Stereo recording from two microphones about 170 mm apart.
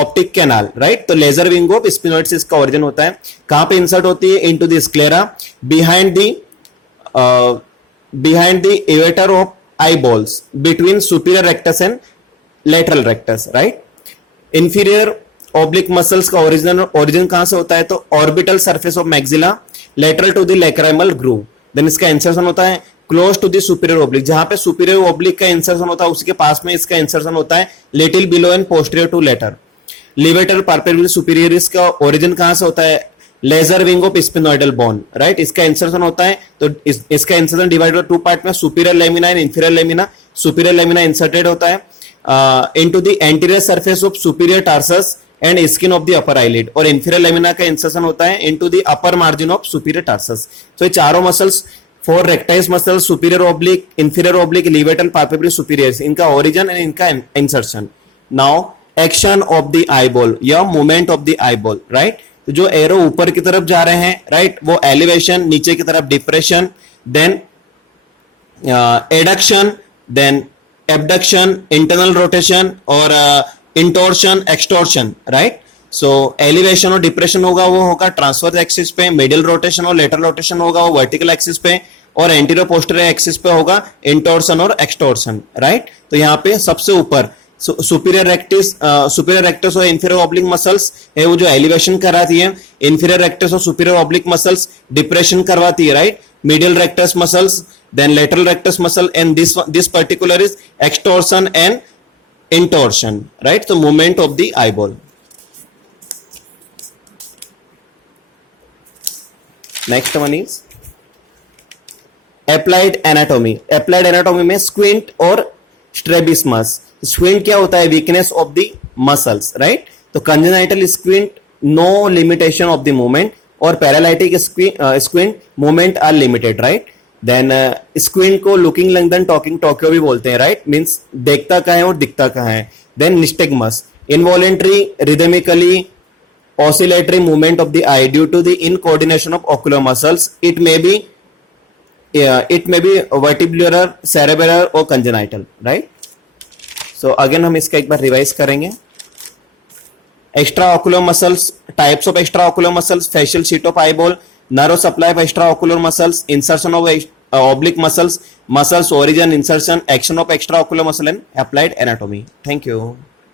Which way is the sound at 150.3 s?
30° left (ahead or behind).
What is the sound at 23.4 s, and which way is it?
Speech, 20° left (ahead or behind).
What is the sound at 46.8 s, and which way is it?
Speech, 30° left (ahead or behind).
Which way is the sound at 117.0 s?
20° left (ahead or behind).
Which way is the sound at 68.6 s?
35° left (ahead or behind).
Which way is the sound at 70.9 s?
35° left (ahead or behind).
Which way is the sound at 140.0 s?
20° left (ahead or behind).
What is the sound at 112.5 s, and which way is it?
A man's voice, 25° left (ahead or behind).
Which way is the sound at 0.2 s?
30° left (ahead or behind).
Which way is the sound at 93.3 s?
25° left (ahead or behind).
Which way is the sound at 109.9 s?
25° left (ahead or behind).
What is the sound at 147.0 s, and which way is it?
Speech, 20° left (ahead or behind).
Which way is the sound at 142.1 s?
25° left (ahead or behind).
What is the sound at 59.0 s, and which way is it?
Speech, 30° left (ahead or behind).